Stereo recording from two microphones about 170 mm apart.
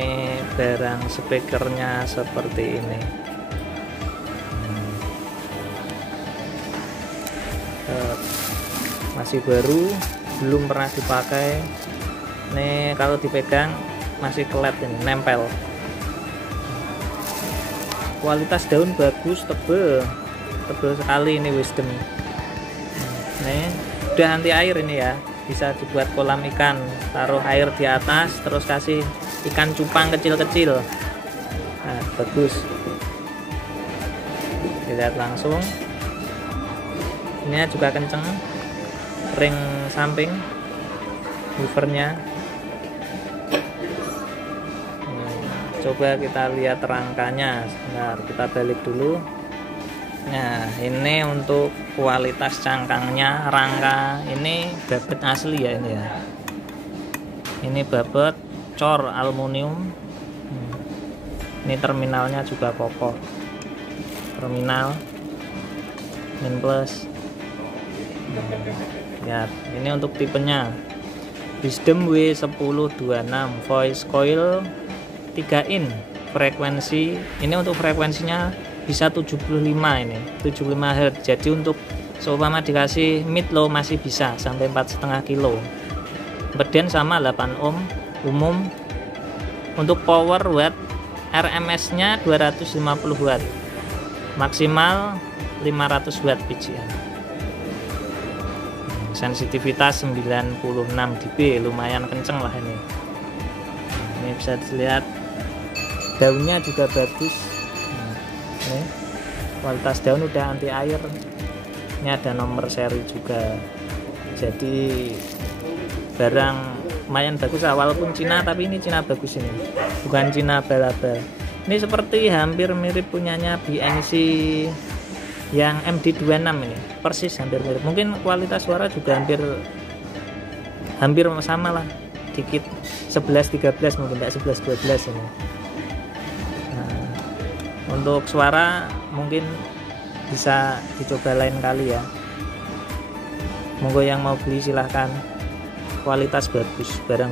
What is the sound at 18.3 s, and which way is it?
Music, 10° right (ahead or behind).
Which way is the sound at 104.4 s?
Centre (ahead or behind).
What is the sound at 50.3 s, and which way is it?
Speech, centre (ahead or behind).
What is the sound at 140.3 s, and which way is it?
Speech, 15° left (ahead or behind).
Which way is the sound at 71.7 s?
5° left (ahead or behind).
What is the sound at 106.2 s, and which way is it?
Speech, 20° left (ahead or behind).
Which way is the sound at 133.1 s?
10° left (ahead or behind).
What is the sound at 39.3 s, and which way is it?
Speech, 10° right (ahead or behind).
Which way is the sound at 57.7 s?
5° left (ahead or behind).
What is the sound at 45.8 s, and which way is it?
Speech, 10° right (ahead or behind).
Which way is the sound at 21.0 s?
5° right (ahead or behind).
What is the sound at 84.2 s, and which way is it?
Speech, 5° left (ahead or behind).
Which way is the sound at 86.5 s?
Centre (ahead or behind).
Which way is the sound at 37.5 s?
5° right (ahead or behind).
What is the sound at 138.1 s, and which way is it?
Speech, 5° left (ahead or behind).